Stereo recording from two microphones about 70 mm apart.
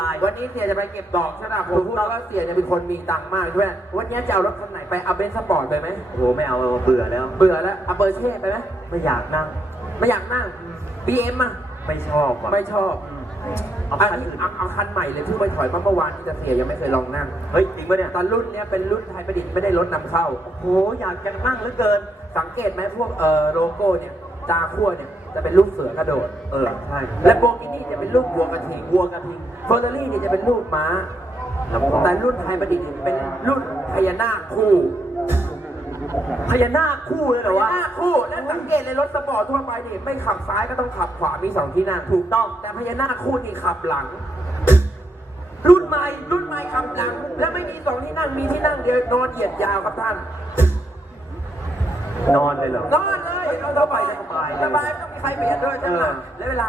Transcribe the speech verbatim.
วันนี้เสียจะไปเก็บดอกใช่ไหมผมพูดว่าเสียจะเป็นคนมีตังค์มากใช่ไหมวันนี้จะเอารถคันไหนไปเอาเบนซ์สปอร์ตไปไหมโอ้ไม่เอาเบื่อแล้วเบื่อแล้วเอาเบอร์เช่ไปไหมไม่อยากนั่งไม่อยากนั่ง บี เอ็ม อ่ะไม่ชอบไม่ชอบเอาคันอื่นเอาคันใหม่เลยที่ไปถอยเมื่อวานที่จะเสียยังไม่เคยลองนั่งเฮ้ยจริงปะเนี่ยตอนรุ่นเนี้ยเป็นรุ่นไทยประดิษฐ์ไม่ได้รถนำเข้าโอ้โหอยากจะนั่งเหลือเกินสังเกตไหมพวกเอ่อโลโก้เนี่ยตาขั้วเนี่ยจะเป็นรูปเสือกระโดดเออใช่และโบกินี่จะเป็นรูปวัวกระทิงวัวกระทิงเฟอร์รารี่เนี่ยจะเป็นรูปม้าแต่รุ่นไทยประดิษฐ์เป็นรุ่นพญานาคคู่พญานาคคู่เลยเหรอวะพญานาคคู่และสังเกตในรถสปอร์ตทั่วไปนี่ไม่ขับซ้ายก็ต้องขับขวามีสองที่นั่งถูกต้องแต่พญานาคคู่นี่ขับหลังรุ่นใหม่รุ่นใหม่ขับหลังและไม่มีสองที่นั่งมีที่นั่งเดียวนอนเหยียดยาวครับท่านนอนเลยเหรอ นอนเลยนอนสบายสบายสบายไม่ต้องมีใครเบียดด้วยใช่ไหมแล้วเวลา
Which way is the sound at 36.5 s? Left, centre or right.
Right.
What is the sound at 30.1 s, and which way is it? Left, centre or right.
A man's voice, left.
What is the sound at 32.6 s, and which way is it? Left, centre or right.
Speech, right.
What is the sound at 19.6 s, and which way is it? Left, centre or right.
A man's voice, left.